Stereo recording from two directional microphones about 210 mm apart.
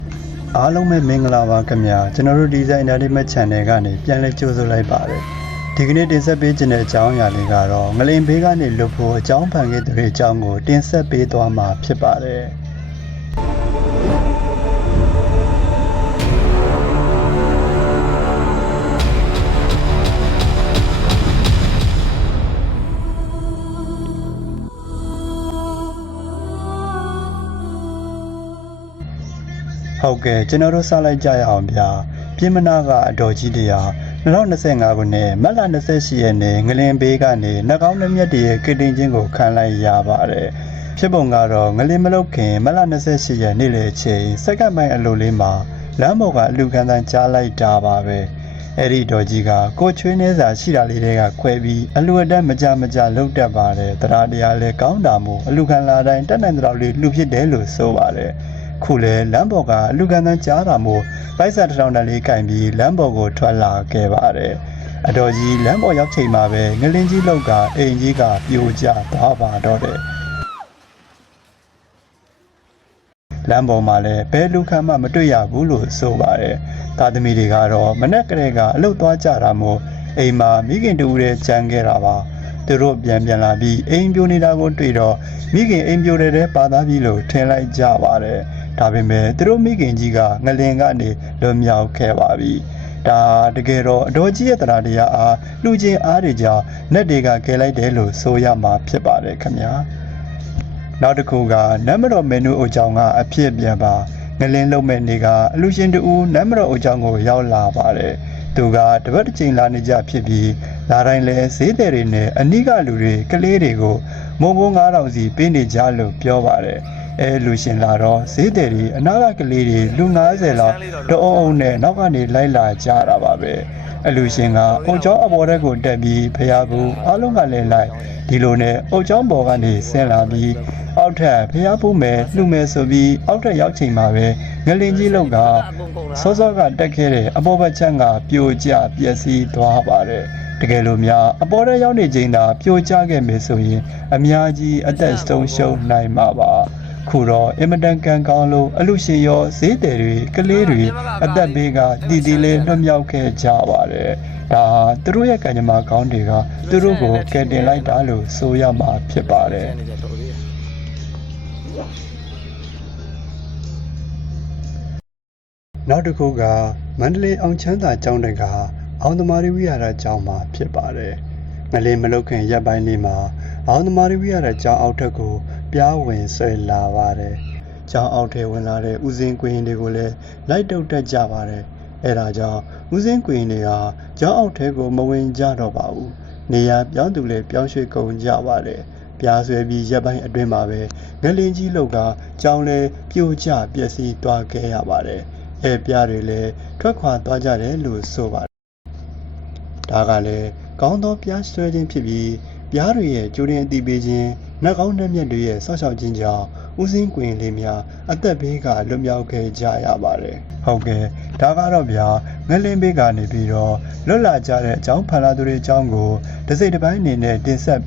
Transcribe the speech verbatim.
အားလုံးပဲမင်္ဂလာပါခင်ဗျာကျွန်တော်တို့ Design Entertainment Channel ကနေပြန်လည်ကြိုဆိုလိုက်ပါတယ်ဒီကနေ့တင်ဆက်ပေးခြင်းတဲ့အကြောင်းအရာလေးကတော့ငလင်ဘေးကနေလွတ်ဖို့အကြောင်းဖန်ခဲ့တဲ့တဲ့အကြောင်းကိုတင်ဆက်ပေးသွားမှာဖြစ်ပါတယ်ဟုတ်ကဲ့ကျွန်တော်တို့စလိုက်ကြရအောင်ဗျာပြည်မနာကအတော်ကြီးတရား၂၀၂၅ခုနှစ်မတ်လ၂၈ရက်နေ့ငလင်ဘေးကနေနှကောင်းနှမျက်တည်းရဲ့ကတင်ချင်းကိုခံလိုက်ရပါတယ်ဖြစ်ပုံကတော့ငလင်မလုတ်ခင်မတ်လ၂၈ရက်နေ့လေချိန်စက္ကန့်ပိုင်းအလိုလေးမှာလမ်းပေါ်ကအလူခံတန်းကြားလိုက်တာပါပဲအဲ့ဒီတော်ကြီးကကိုချွေးနေစာရှိတာလေးတွေကခွဲပြီးအလူအတက်မကြမကြလှုပ်တတ်ပါတယ်တရားတရားလဲကောင်းတာမို့အလူခံလာတိုင်းတက်နိုင်တဲ့လေးလှူဖြစ်တယ်လို့ဆိုပါတယ်ခုလေလမ်းပေါ်ကအလူခံတန်းကြားတာမို့ပိုက်ဆံတစ်ထောင်တန်းလေးကင်ပြီးလမ်းပေါ်ကိုထွက်လာခဲ့ပါတယ်အတော်ကြီးလမ်းပေါ်ရောက်ချိန်မှာပဲငလင်းကြီးလောက်ကအိမ်ကြီးကပြိုကျသွားပါတော့တယ်လမ်းပေါ်မှာလည်းဘယ်လူခံမှမတွေ့ရဘူးလို့ဆိုပါတယ်သားသမီးတွေကတော့မနေ့ကလေးကအလုပ်သွားကြတာမို့အိမ်မှာမိခင်တူတဲ့ကြမ်းခဲ့တာပါသူတို့ပြန်ပြန်လာပြီးအိမ်ပြိုနေတာကိုတွေ့တော့မိခင်အိမ်ပြိုတဲ့ပါသားပြီးလို့ထင်လိုက်ကြပါတယ်ဒါပေမဲ့သူတို့မိခင်ကြီးကငလင်ကနေလွန်မြောက်ခဲ့ပါပြီဒါတကယ်တော့အတော်ကြီးရဲ့တရားတရားအားလူချင်းအားတွေကြောင့်နတ်တွေကကယ်လိုက်တယ်လို့ဆိုရမှာဖြစ်ပါတယ်ခင်ဗျာနောက်တစ်ခုကနတ်မတော်မင်းတို့အကြောင်းကအဖြစ်ပြန်ပါငလင်လုံးမဲ့နေကအလူရှင်တူနတ်မတော်အကြောင်းကိုရောက်လာပါတယ်သူကတပတ်တစ်ချိန်လာနေကြဖြစ်ပြီးလာတိုင်းလဲဈေးတယ်တွေနဲ့အနိကလူတွေကလေးတွေကိုမုံဘုံငါးထောင်စီပေးနေကြလို့ပြောပါတယ်အဲလူရှင်လာတော့ဈေးတယ်တွေအနာကကလေးတွေလူ၅၀လောက်တအုံအုံနဲ့နောက်ကနေလိုက်လာကြတာပါပဲအလူရှင်ကအုတ်ချောင်းအပေါ်တက်ကိုတက်ပြီးဖျားဘူးအားလုံးကလည်းလိုက်ဒီလိုနဲ့အုတ်ချောင်းပေါ်ကနေဆင်းလာပြီးအောက်ထပ်ဖျားဖို့မယ်လှူမယ်ဆိုပြီးအောက်ထပ်ရောက်ချိန်မှာပဲငလင်ကြီးလောက်ကစောစောကတက်ခဲ့တဲ့အပေါ်ဘက်ချမ်းကပြိုကျပျက်စီးသွားပါတယ်တကယ်လို့များအပေါ်ထဲရောက်နေချိန်သာပြိုကျခဲ့မယ်ဆိုရင်အများကြီးအသက်ဆုံးရှုံးနိုင်မှာပါခုတော့အင်မတန်ကန်ကောင်းလို့အလူရှင်ရောဈေးတယ်တွေကလေးတွေအသက်ဘေးကတည်တည်လေးလွတ်မြောက်ခဲ့ကြပါတယ်ဒါသူတို့ရဲ့ကံကြမ္မာကောင်းတွေကသူတို့ကိုကယ်တင်လိုက်တာလို့ဆိုရမှာဖြစ်ပါတယ်နောက်တစ်ခုကမန္တလေးအောင်ချမ်းသာကျောင်းတကအောင်သမားဝိရဒကျောင်းမှာဖြစ်ပါတယ်ငလင်မလုတ်ခင်ရက်ပိုင်းလေးမှာအောင်သမားဝိရဒကျောင်းအောက်ထက်ကိုပြားဝင်ဆွဲလာပါတယ်ကျောင်းအောက်ထဲဝင်လာတဲ့ဦးစင်းကွင်းတွေကိုလည်းလိုက်တုတ်တက်ကြပါတယ်အဲဒါကြောင့်ဦးစင်းကွင်းတွေကကျောင်းအောက်ထဲကိုမဝင်ကြတော့ပါဘူးနေရာပြောင်းသူလည်းပြောင်းရွှေ့ကုန်ကြပါတယ်ပြားဆွဲပြီးရက်ပိုင်းအတွင်းမှာပဲငလင်ကြီးလောက်ကကျောင်းလဲပြိုကျပျက်စီးသွားခဲ့ရပါတယ်အဲပြားတွေလည်းထွက်ခွာသွားကြတယ်လို့ဆိုပါတယ်ဒါကလည်းကောင်းသောပြားဆွဲခြင်းဖြစ်ပြီးပြားတွေရဲ့ကျိုးတင်အတိပေးခြင်းနှကောင်းနှမျက်တွေရဲ့ဆောက်ရှောက်ခြင်းကြောင့်ဦးစင်းကွင်လေးများအသက်ဘေးကလွတ်မြောက်ခဲ့ကြရပါတယ်ဟုတ်ကဲ့ဒါကတော့ဗျာငလင်းဘေးကနေပြီးတော့လွတ်လာကြတဲ့အကြောင်းဖန်လာသူတွေအကြောင်းကိုတစ်စိတ်တစ်ပိုင်းအနေနဲ့တင်ဆက်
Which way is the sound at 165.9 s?
20° left (ahead or behind).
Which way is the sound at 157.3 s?
15° left (ahead or behind).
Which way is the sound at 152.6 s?
15° left (ahead or behind).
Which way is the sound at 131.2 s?
15° left (ahead or behind).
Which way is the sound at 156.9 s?
Centre (ahead or behind).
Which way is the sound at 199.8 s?
25° left (ahead or behind).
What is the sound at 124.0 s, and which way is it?
A man's voice, 20° left (ahead or behind).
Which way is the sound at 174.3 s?
25° left (ahead or behind).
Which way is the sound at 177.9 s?
20° left (ahead or behind).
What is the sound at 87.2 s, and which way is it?
Speech, 20° left (ahead or behind).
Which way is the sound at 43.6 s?
20° left (ahead or behind).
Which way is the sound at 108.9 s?
15° left (ahead or behind).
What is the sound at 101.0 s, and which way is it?
A man's voice, 15° left (ahead or behind).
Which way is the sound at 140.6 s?
15° left (ahead or behind).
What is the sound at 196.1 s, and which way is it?
Speech, 25° left (ahead or behind).